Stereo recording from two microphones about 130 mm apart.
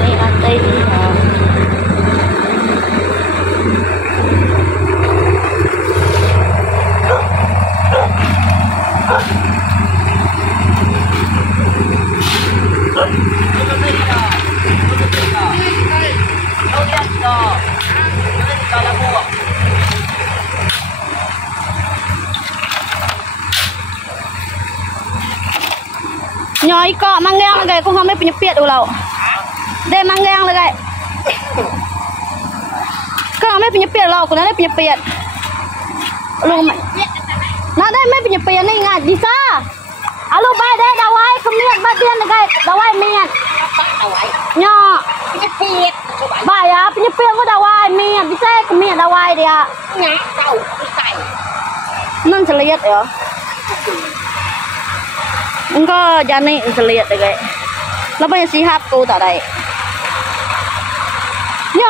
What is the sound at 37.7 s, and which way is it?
Speech, 25° right (ahead or behind).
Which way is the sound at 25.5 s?
60° left (ahead or behind).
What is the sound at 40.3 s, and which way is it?
Speech, 15° right (ahead or behind).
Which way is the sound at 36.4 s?
25° right (ahead or behind).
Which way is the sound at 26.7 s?
15° right (ahead or behind).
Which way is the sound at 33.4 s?
20° right (ahead or behind).